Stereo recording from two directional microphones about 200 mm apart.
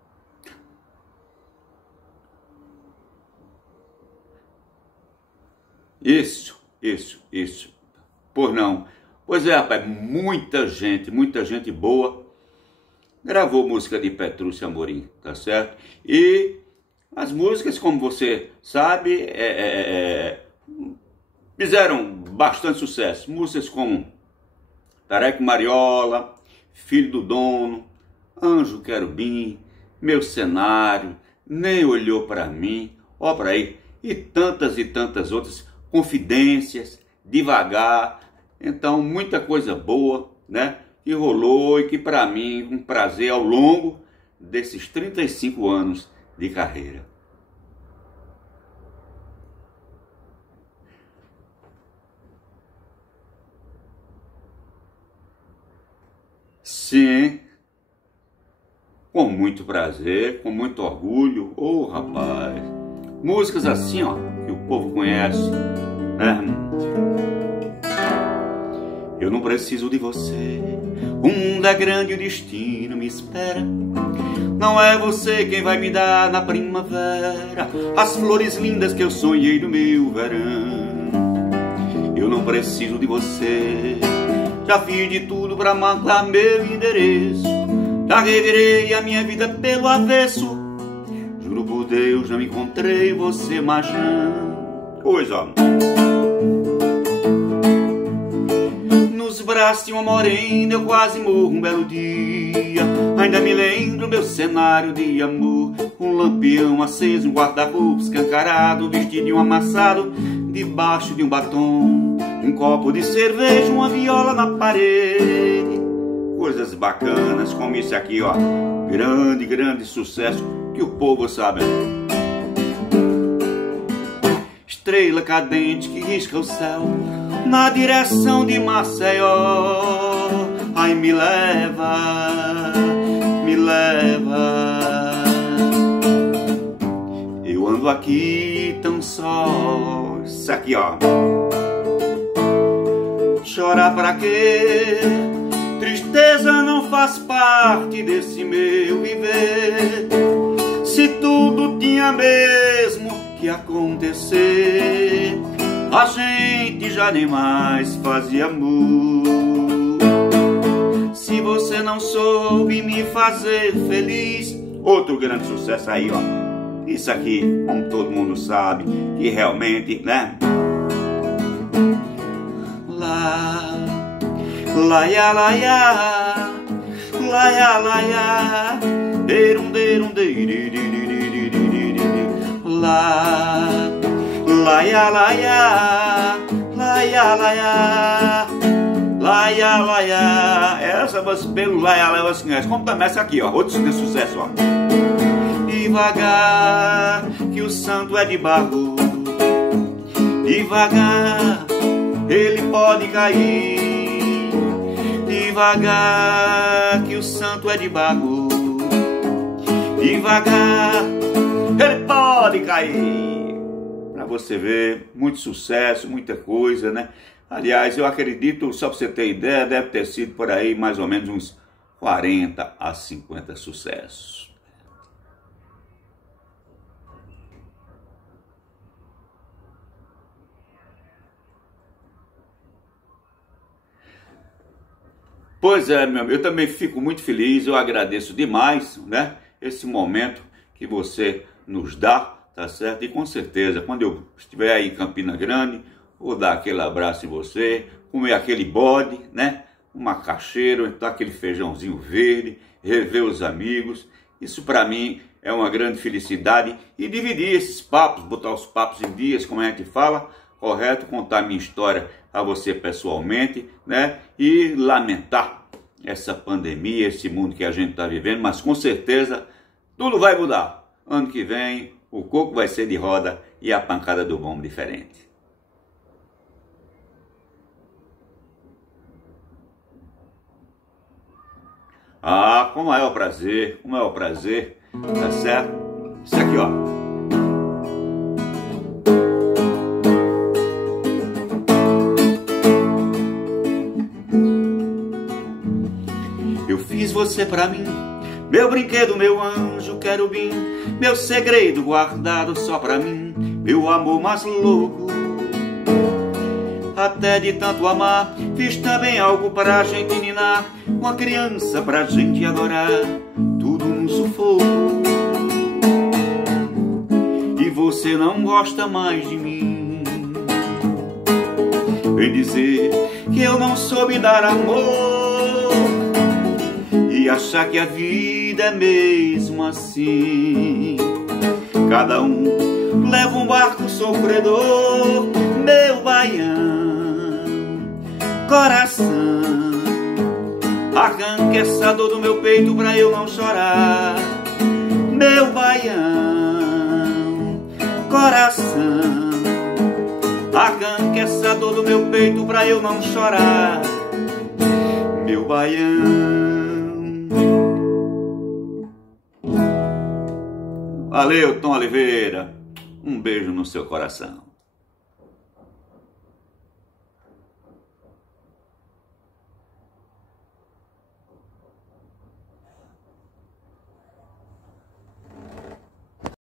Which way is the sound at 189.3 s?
Centre (ahead or behind).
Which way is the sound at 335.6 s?
5° left (ahead or behind).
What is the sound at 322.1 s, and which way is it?
Music, centre (ahead or behind).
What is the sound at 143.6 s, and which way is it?
Music, centre (ahead or behind).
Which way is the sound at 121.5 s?
15° left (ahead or behind).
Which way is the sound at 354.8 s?
Centre (ahead or behind).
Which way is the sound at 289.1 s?
15° left (ahead or behind).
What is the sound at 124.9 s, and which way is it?
Mantra, centre (ahead or behind).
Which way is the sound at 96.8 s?
10° left (ahead or behind).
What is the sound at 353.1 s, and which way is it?
Music, centre (ahead or behind).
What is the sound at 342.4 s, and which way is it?
Music, centre (ahead or behind).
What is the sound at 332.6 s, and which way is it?
Music, centre (ahead or behind).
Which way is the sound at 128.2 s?
Centre (ahead or behind).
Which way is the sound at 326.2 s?
15° left (ahead or behind).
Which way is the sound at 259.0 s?
Centre (ahead or behind).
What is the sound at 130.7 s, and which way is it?
Mantra, centre (ahead or behind).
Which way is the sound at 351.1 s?
Centre (ahead or behind).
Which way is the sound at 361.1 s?
Centre (ahead or behind).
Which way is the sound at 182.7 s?
Centre (ahead or behind).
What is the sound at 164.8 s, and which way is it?
Music, 5° right (ahead or behind).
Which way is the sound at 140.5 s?
Centre (ahead or behind).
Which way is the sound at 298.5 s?
Centre (ahead or behind).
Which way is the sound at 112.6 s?
Centre (ahead or behind).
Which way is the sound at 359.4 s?
15° left (ahead or behind).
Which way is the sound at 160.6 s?
10° left (ahead or behind).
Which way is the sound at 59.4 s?
Centre (ahead or behind).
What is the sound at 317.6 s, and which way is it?
Music, centre (ahead or behind).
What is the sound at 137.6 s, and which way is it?
Music, centre (ahead or behind).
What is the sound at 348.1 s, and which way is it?
Music, centre (ahead or behind).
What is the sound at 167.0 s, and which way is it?
Music, centre (ahead or behind).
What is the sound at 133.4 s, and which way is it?
Music, centre (ahead or behind).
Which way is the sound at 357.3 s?
10° left (ahead or behind).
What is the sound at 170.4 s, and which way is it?
Music, 15° left (ahead or behind).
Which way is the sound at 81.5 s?
10° left (ahead or behind).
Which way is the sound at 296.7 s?
Centre (ahead or behind).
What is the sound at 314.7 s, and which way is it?
Music, 15° left (ahead or behind).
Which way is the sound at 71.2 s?
Centre (ahead or behind).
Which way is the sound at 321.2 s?
10° left (ahead or behind).